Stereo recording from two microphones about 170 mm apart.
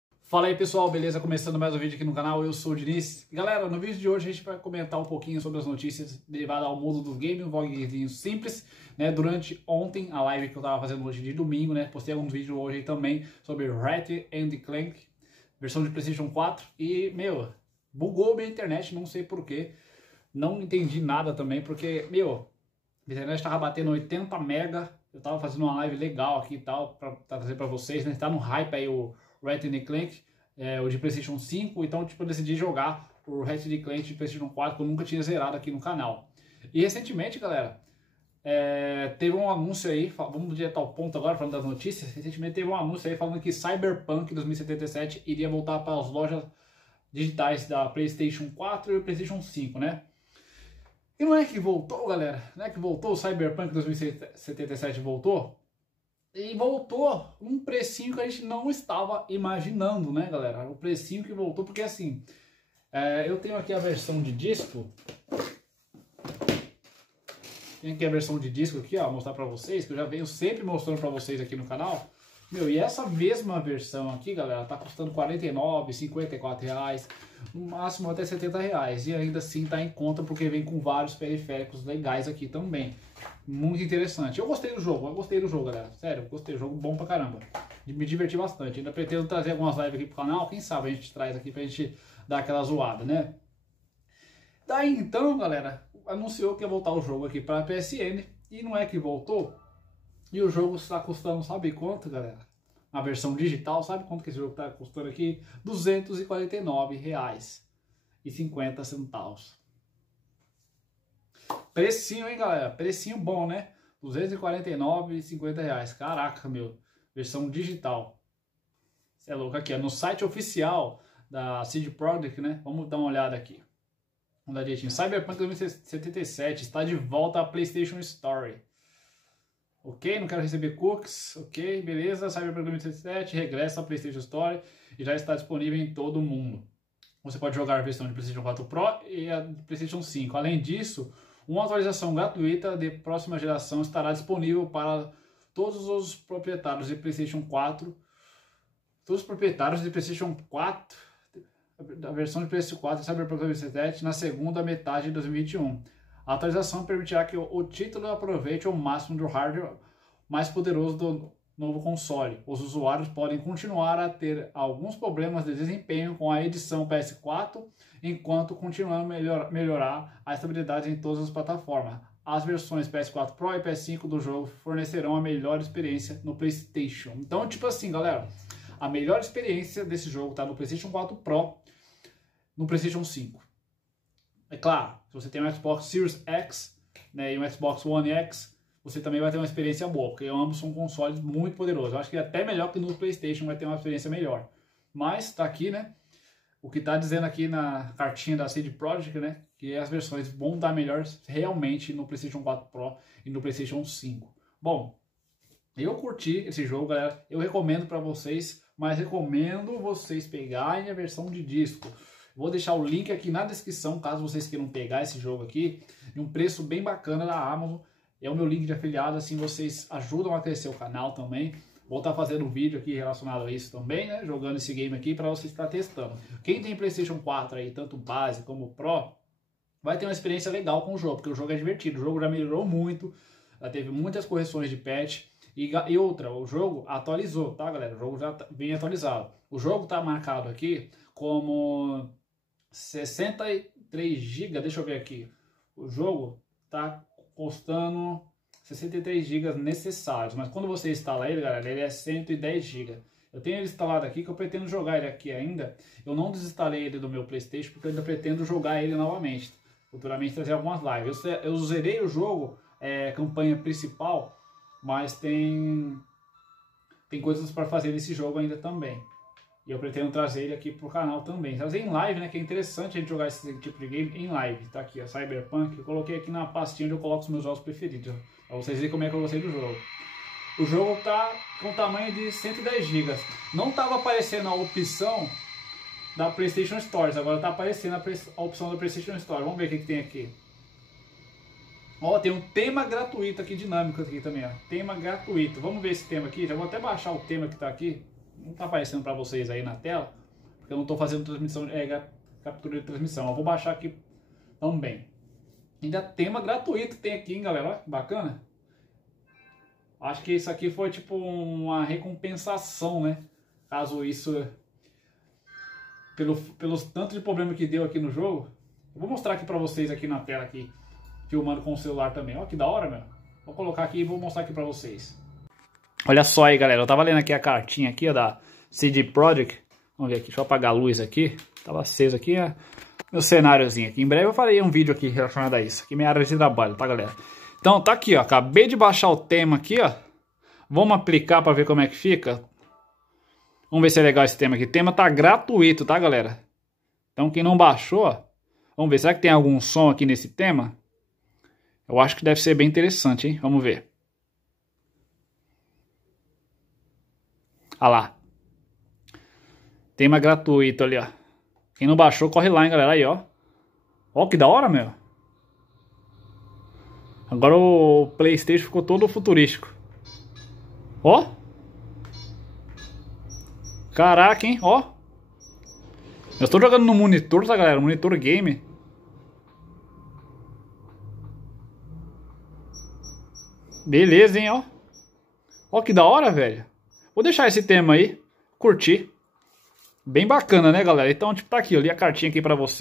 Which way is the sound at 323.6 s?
Centre (ahead or behind).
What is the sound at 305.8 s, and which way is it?
Speech, centre (ahead or behind).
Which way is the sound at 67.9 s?
Centre (ahead or behind).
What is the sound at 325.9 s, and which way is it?
Speech, 10° left (ahead or behind).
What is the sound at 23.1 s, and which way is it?
Speech, centre (ahead or behind).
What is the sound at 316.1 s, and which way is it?
Speech, centre (ahead or behind).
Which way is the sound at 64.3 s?
35° right (ahead or behind).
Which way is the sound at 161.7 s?
Centre (ahead or behind).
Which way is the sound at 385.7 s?
5° left (ahead or behind).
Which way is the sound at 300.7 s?
Centre (ahead or behind).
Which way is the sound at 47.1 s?
5° left (ahead or behind).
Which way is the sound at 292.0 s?
Centre (ahead or behind).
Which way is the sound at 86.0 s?
Centre (ahead or behind).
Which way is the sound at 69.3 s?
Centre (ahead or behind).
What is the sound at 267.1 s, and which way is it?
Speech, 5° left (ahead or behind).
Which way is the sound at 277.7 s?
Centre (ahead or behind).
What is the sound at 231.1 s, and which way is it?
Speech, centre (ahead or behind).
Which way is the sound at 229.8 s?
Centre (ahead or behind).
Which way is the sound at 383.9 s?
5° left (ahead or behind).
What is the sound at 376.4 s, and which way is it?
Speech, 5° left (ahead or behind).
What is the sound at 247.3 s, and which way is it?
Speech, 5° left (ahead or behind).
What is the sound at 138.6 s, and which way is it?
Speech, centre (ahead or behind).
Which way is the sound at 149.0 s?
Centre (ahead or behind).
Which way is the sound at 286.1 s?
5° left (ahead or behind).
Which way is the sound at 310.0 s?
5° left (ahead or behind).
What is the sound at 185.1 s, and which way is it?
Speech, centre (ahead or behind).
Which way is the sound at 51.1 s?
Centre (ahead or behind).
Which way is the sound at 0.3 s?
Centre (ahead or behind).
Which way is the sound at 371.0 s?
5° left (ahead or behind).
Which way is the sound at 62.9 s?
Centre (ahead or behind).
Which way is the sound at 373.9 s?
5° left (ahead or behind).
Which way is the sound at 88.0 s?
Centre (ahead or behind).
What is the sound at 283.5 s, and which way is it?
Speech, centre (ahead or behind).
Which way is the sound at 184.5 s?
Centre (ahead or behind).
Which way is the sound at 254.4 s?
5° left (ahead or behind).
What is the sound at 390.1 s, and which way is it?
Speech, 5° left (ahead or behind).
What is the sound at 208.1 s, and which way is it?
Speech, centre (ahead or behind).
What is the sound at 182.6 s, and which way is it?
Speech, centre (ahead or behind).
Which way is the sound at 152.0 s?
Centre (ahead or behind).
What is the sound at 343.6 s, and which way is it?
Speech, 5° left (ahead or behind).